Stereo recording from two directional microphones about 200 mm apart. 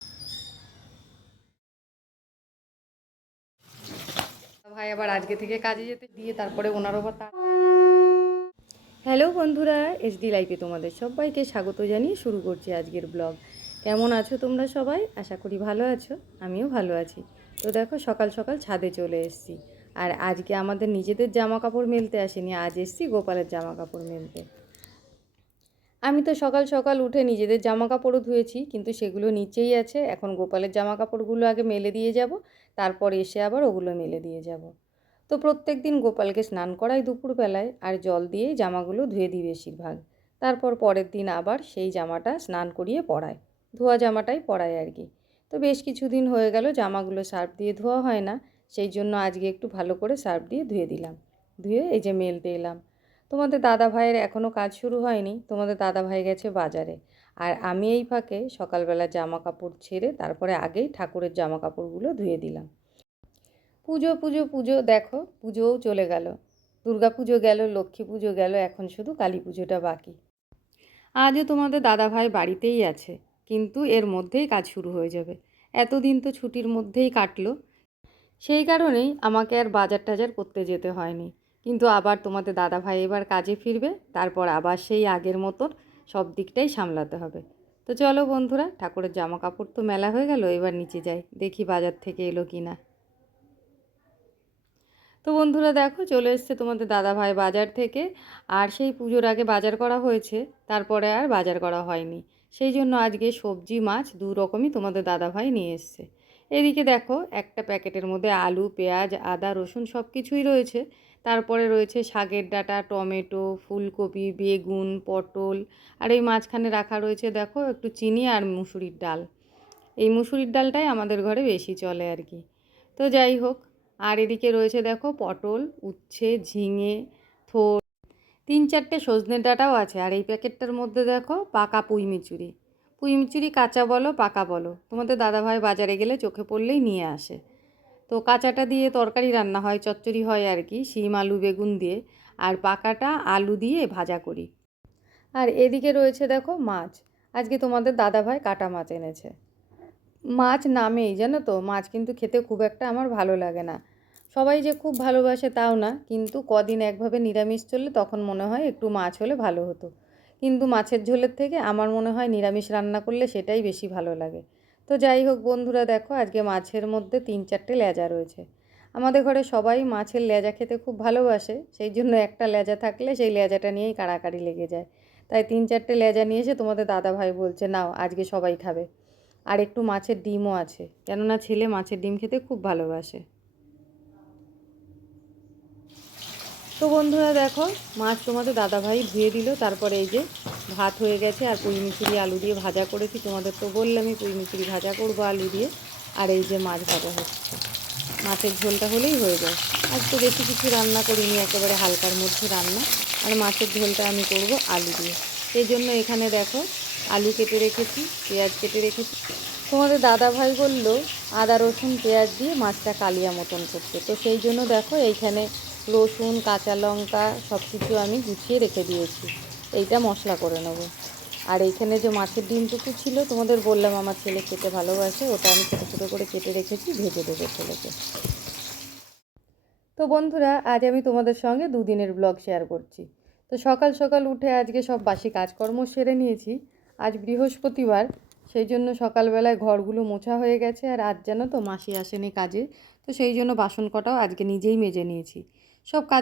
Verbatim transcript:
ভাই আবার আজকে থেকে কাজে যেতে দিয়ে তারপরে ওনার আবার তার। হ্যালো বন্ধুরা, এসডি লাইফে তোমাদের সবাইকে স্বাগত জানিয়ে শুরু করছি আজকের ব্লগ। কেমন আছো তোমরা সবাই? আশা করি ভালো আছো, আমিও ভালো আছি। তো দেখো সকাল সকাল ছাদে চলে এসেছি, আর আজকে আমাদের নিজেদের জামা কাপড় মেলতে আসেনি, আজ এসেছি গোপালের জামা কাপড় মেলতে। আমি তো সকাল সকাল উঠে নিজেদের জামা কাপড়ও ধুয়েছি, কিন্তু সেগুলো নিচেই আছে। এখন গোপালের জামা কাপড়গুলো আগে মেলে দিয়ে যাব, তারপর এসে আবার ওগুলো মেলে দিয়ে যাব। তো প্রত্যেক দিন গোপালকে স্নান করাই দুপুরবেলায়, আর জল দিয়েই জামাগুলো ধুয়ে দিই বেশিরভাগ। তারপর পরের দিন আবার সেই জামাটা স্নান করিয়ে পরায়, ধোয়া জামাটাই পরায় আর কি। তো বেশ কিছুদিন হয়ে গেল জামাগুলো সার্ফ দিয়ে ধোয়া হয় না, সেই জন্য আজকে একটু ভালো করে সার্ফ দিয়ে ধুয়ে দিলাম। ধুয়ে এই যে মেলতে এলাম। তোমাদের দাদা ভাইয়ের এখনও কাজ শুরু হয়নি, তোমাদের দাদা ভাই গেছে বাজারে, আর আমি এই ফাঁকে সকালবেলা জামা কাপড় ছেড়ে তারপরে আগেই ঠাকুরের জামা কাপড়গুলো ধুয়ে দিলাম। পুজো পুজো পুজো দেখো, পুজোও চলে গেল, দুর্গা পুজো গেল, লক্ষ্মী পুজো গেল, এখন শুধু কালী পুজোটা বাকি। আজও তোমাদের দাদা ভাই বাড়িতেই আছে, কিন্তু এর মধ্যেই কাজ শুরু হয়ে যাবে। এতদিন তো ছুটির মধ্যেই কাটলো, সেই কারণেই আমাকে আর বাজার টাজার করতে যেতে হয়নি। কিন্তু আবার তোমাদের দাদা ভাই এবার কাজে ফিরবে, তারপর আবার সেই আগের মতন সব দিকটাই সামলাতে হবে। তো চলো বন্ধুরা, ঠাকুরের জামা কাপড় তো মেলা হয়ে গেল, এবার নিচে যাই, দেখি বাজার থেকে এলো কি না। তো বন্ধুরা দেখো চলে এসছে তোমাদের দাদা ভাই বাজার থেকে, আর সেই পুজোর আগে বাজার করা হয়েছে, তারপরে আর বাজার করা হয়নি। সেই জন্য আজকে সবজি মাছ দু রকমই তোমাদের দাদা ভাই নিয়ে এসছে। এদিকে দেখো একটা প্যাকেটের মধ্যে আলু, পেঁয়াজ, আদা, রসুন সব কিছুই রয়েছে। তারপরে রয়েছে শাকের ডাঁটা, টমেটো, ফুলকপি, বেগুন, পটল, আর এই মাঝখানে রাখা রয়েছে দেখো একটু চিনি আর মুসুরির ডাল। এই মুসুরির ডালটাই আমাদের ঘরে বেশি চলে আর কি। তো যাই হোক, আর এদিকে রয়েছে দেখো পটল, উচ্ছে, ঝিঙে, থোর, তিন চারটে সজনে ডাঁটাও আছে। আর এই প্যাকেটটার মধ্যে দেখো পাকা পুঁই মিচুরি। পুঁই মিচুরি কাঁচা বলো পাকা বলো, তোমাদের দাদাভাই বাজারে গেলে চোখে পড়লেই নিয়ে আসে। তো কাঁচাটা দিয়ে তরকারি রান্না হয়, চচ্চড়ি হয় আর কি, শিম আলু বেগুন দিয়ে, আর পাকাটা আলু দিয়ে ভাজা করি। আর এদিকে রয়েছে দেখো মাছ, আজকে তোমাদের দাদাভাই কাটা মাছ এনেছে। মাছ নামেই জানো তো, মাছ কিন্তু খেতে খুব একটা আমার ভালো লাগে না। সবাই যে খুব ভালোবাসে তাও না, কিন্তু কদিন একভাবে নিরামিষ চললে তখন মনে হয় একটু মাছ হলে ভালো হতো। কিন্তু মাছের ঝোলের থেকে আমার মনে হয় নিরামিষ রান্না করলে সেটাই বেশি ভালো লাগে। তো যাই হোক বন্ধুরা দেখো আজকে মাছের মধ্যে তিন চারটে লেজা রয়েছে। আমাদের ঘরে সবাই মাছের লেজা খেতে খুব ভালোবাসে, সেই জন্য একটা লেজা থাকলে সেই লেজাটা নিয়েই কাড়াকাড়ি লেগে যায়। তাই তিন চারটে লেজা নিয়ে এসে তোমাদের দাদা ভাই বলছে নাও আজকে সবাই খাবে। আর একটু মাছের ডিমও আছে, কেননা ছেলে মাছের ডিম খেতে খুব ভালোবাসে। তো বন্ধুরা দেখো মাছ তোমাদের দাদাভাই ধুয়ে দিল, তারপরে এই যে ভাত হয়ে গেছে, আর পুঁই মিচুরি আলু দিয়ে ভাজা করেছি। তোমাদের তো বললামই পুঁই মিচুরি ভাজা করবো আলু দিয়ে, আর এই যে মাছ ভাজা হচ্ছে। মাছের ঝোলটা হলেই হয়ে যায়। আজ তো বেশি কিছু রান্না করিনি, একেবারে হালকার মধ্যে রান্না। আর মাছের ঝোলটা আমি করব আলু দিয়ে, সেই জন্য এখানে দেখো আলু কেটে রেখেছি, পেঁয়াজ কেটে রেখেছি। তোমাদের দাদাভাই বললো আদা রসুন পেঁয়াজ দিয়ে মাছটা কালিয়া মতন করতে, তো সেই জন্য দেখো এইখানে রসুন কাঁচা লঙ্কা সব কিছু আমি গুছিয়ে রেখে দিয়েছি, এইটা মশলা করে নেব। আর এইখানে যে মাছের ডিমটুকু ছিল তোমাদের বললাম আমার ছেলে খেতে ভালোবাসে, ওটা আমি ছোটো ছোটো করে কেটে রেখেছি, ভেজে দেবো ছেলেকে। তো বন্ধুরা আজ আমি তোমাদের সঙ্গে দুদিনের ব্লগ শেয়ার করছি। তো সকাল সকাল উঠে আজকে সব বাসি কাজকর্ম সেরে নিয়েছি। আজ বৃহস্পতিবার, সেই জন্য সকালবেলায় ঘরগুলো মোছা হয়ে গেছে। আর আজ জানো তো মাসি আসেনি কাজে, তো সেই জন্য বাসন কটাও আজকে নিজেই মেজে নিয়েছি। সব কাজ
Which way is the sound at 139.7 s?
30° left (ahead or behind).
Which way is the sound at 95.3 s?
5° right (ahead or behind).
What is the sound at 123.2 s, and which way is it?
Speech, 5° right (ahead or behind).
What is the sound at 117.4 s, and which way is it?
Speech, 5° right (ahead or behind).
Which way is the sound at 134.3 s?
10° right (ahead or behind).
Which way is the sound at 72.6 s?
30° left (ahead or behind).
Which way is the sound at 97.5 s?
25° left (ahead or behind).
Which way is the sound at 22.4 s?
10° right (ahead or behind).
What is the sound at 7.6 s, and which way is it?
Music, 90° left.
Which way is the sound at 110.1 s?
35° left (ahead or behind).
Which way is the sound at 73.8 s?
30° left (ahead or behind).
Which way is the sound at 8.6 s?
15° right (ahead or behind).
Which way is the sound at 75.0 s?
35° left (ahead or behind).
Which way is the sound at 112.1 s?
5° right (ahead or behind).